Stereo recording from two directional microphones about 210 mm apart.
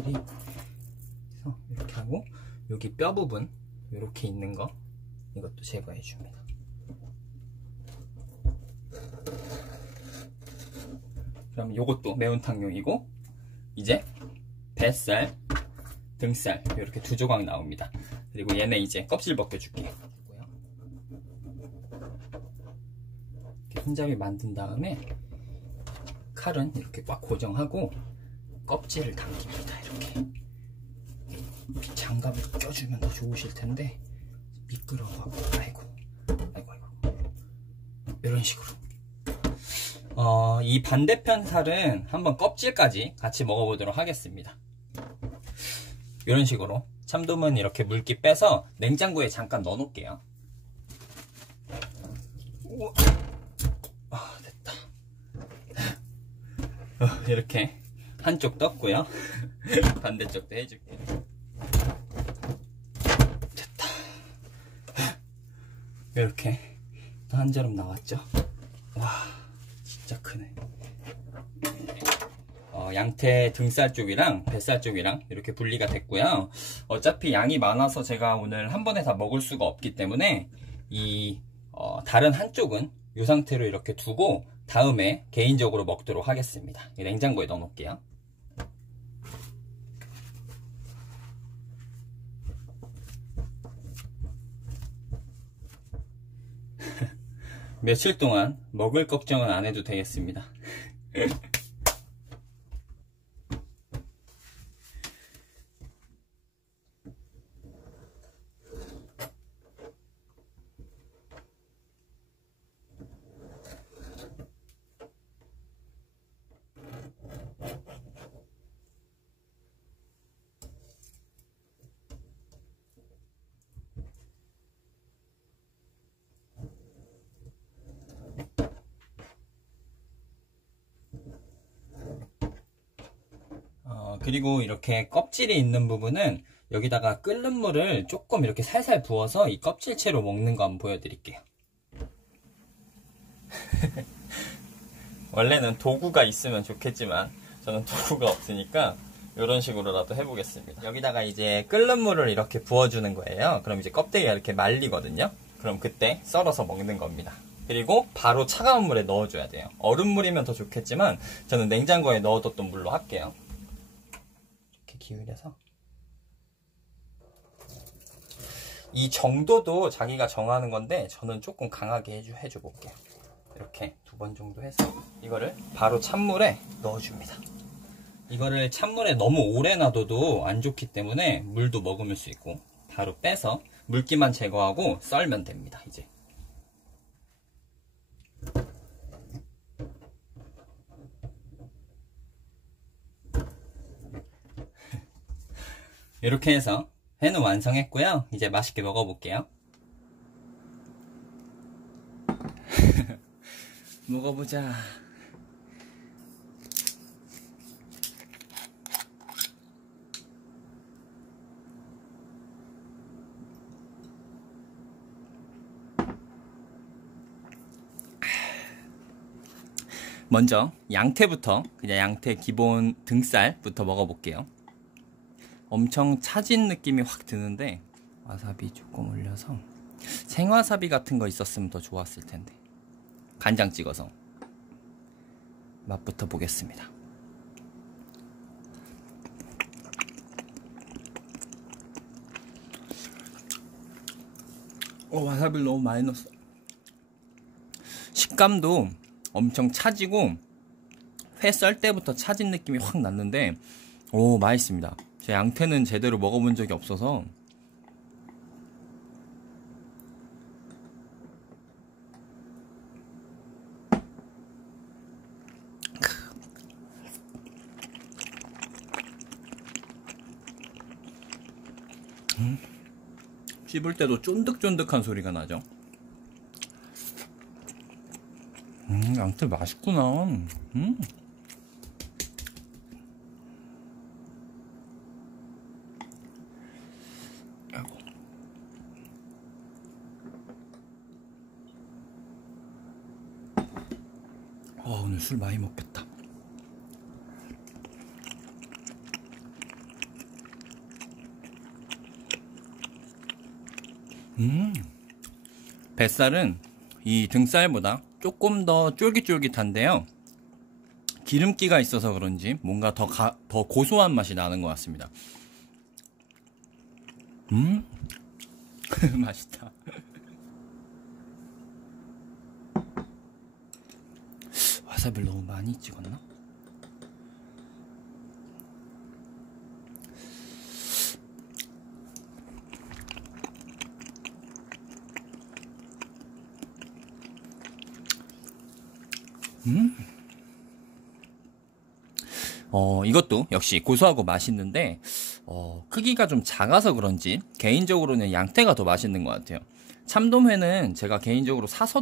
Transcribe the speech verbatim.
그래서 이렇게 하고, 여기 뼈 부분 이렇게 있는 거 이것도 제거해 줍니다. 그럼 요것도 매운탕용이고, 이제 뱃살, 등살 이렇게 두 조각 나옵니다. 그리고 얘네 이제 껍질 벗겨줄게요. 이렇게 손잡이 만든 다음에 칼은 이렇게 꽉 고정하고 껍질을 당깁니다. 이렇게 장갑을 껴주면 더 좋으실 텐데 미끄러워갖고 아이고 아이고 아이고 이런 식으로. 어, 이 반대편 살은 한번 껍질까지 같이 먹어보도록 하겠습니다. 이런 식으로 참돔은 이렇게 물기 빼서 냉장고에 잠깐 넣어 놓을게요. 우와. 아, 됐다. 어, 이렇게 한쪽 떴고요. 반대쪽도 해줄게요. 됐다. 이렇게 또 한 자름 나왔죠. 와, 진짜 크네. 어, 양태 등살 쪽이랑 뱃살 쪽이랑 이렇게 분리가 됐고요. 어차피 양이 많아서 제가 오늘 한 번에 다 먹을 수가 없기 때문에 이 어, 다른 한쪽은 이 상태로 이렇게 두고 다음에 개인적으로 먹도록 하겠습니다. 냉장고에 넣어 놓을게요. 며칠 동안 먹을 걱정은 안 해도 되겠습니다. 그리고 이렇게 껍질이 있는 부분은 여기다가 끓는 물을 조금 이렇게 살살 부어서 이 껍질채로 먹는 거 한번 보여드릴게요. 원래는 도구가 있으면 좋겠지만 저는 도구가 없으니까 이런 식으로라도 해보겠습니다. 여기다가 이제 끓는 물을 이렇게 부어주는 거예요. 그럼 이제 껍데기가 이렇게 말리거든요. 그럼 그때 썰어서 먹는 겁니다. 그리고 바로 차가운 물에 넣어줘야 돼요. 얼음물이면 더 좋겠지만 저는 냉장고에 넣어뒀던 물로 할게요. 기울여서 이 정도도 자기가 정하는 건데 저는 조금 강하게 해줘, 해줘 볼게요. 이렇게 두 번 정도 해서 이거를 바로 찬물에 넣어줍니다. 이거를 찬물에 너무 오래 놔둬도 안 좋기 때문에 물도 머금을 수 있고 바로 빼서 물기만 제거하고 썰면 됩니다. 이제 이렇게 해서 회는 완성했고요. 이제 맛있게 먹어볼게요. 먹어보자. 먼저 양태부터, 그냥 양태 기본 등살부터 먹어볼게요. 엄청 차진 느낌이 확 드는데 와사비 조금 올려서, 생와사비 같은 거 있었으면 더 좋았을 텐데 간장 찍어서 맛부터 보겠습니다. 오, 와사비를 너무 많이 넣었어. 식감도 엄청 차지고 회 썰 때부터 차진 느낌이 확 났는데, 오, 맛있습니다. 제 양태는 제대로 먹어본 적이 없어서 음. 씹을 때도 쫀득쫀득한 소리가 나죠. 음, 양태 맛있구나. 음. 어, 오늘 술 많이 먹겠다. 음, 뱃살은 이 등살보다 조금 더 쫄깃쫄깃한데요, 기름기가 있어서 그런지 뭔가 더, 가, 더 고소한 맛이 나는 것 같습니다. 음 맛있다. 와사비를 너무 많이 찍었나? 음? 어, 이것도 역시 고소하고 맛있는데, 어, 크기가 좀 작아서 그런지 개인적으로는 양태가 더 맛있는 것 같아요. 참돔회는 제가 개인적으로 사서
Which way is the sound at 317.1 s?
50° right (ahead or behind).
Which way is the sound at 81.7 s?
30° left (ahead or behind).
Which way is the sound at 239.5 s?
55° right (ahead or behind).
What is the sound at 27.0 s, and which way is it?
Speech, 40° left (ahead or behind).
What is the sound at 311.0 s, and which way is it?
Speech, 60° right (ahead or behind).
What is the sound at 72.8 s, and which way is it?
Speech, 30° left (ahead or behind).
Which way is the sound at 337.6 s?
55° right (ahead or behind).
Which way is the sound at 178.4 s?
30° left (ahead or behind).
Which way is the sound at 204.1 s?
55° right (ahead or behind).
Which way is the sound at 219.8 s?
55° right (ahead or behind).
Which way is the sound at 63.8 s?
30° left (ahead or behind).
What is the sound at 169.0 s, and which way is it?
Speech, 20° right (ahead or behind).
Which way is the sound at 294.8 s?
50° right (ahead or behind).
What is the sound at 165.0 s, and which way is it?
Speech, 25° right (ahead or behind).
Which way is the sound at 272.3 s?
50° right (ahead or behind).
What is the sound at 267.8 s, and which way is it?
Biting, 50° right (ahead or behind).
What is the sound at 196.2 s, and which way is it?
Speech, 30° left (ahead or behind).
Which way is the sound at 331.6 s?
55° right (ahead or behind).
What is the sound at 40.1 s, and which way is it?
Speech, 30° left (ahead or behind).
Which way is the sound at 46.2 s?
30° left (ahead or behind).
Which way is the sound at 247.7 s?
55° right (ahead or behind).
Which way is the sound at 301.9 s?
55° right (ahead or behind).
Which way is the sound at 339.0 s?
50° right (ahead or behind).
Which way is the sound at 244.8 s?
50° right (ahead or behind).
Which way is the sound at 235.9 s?
55° right (ahead or behind).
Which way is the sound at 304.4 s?
40° right (ahead or behind).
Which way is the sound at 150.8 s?
15° right (ahead or behind).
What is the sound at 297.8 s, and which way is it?
Biting, 55° right (ahead or behind).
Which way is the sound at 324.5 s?
50° right (ahead or behind).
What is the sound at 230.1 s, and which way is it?
Speech, 55° right (ahead or behind).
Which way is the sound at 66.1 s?
35° left (ahead or behind).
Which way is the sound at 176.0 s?
20° right (ahead or behind).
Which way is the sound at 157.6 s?
25° right (ahead or behind).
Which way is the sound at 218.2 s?
55° right (ahead or behind).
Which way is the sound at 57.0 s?
35° left (ahead or behind).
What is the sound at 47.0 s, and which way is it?
Speech, 25° left (ahead or behind).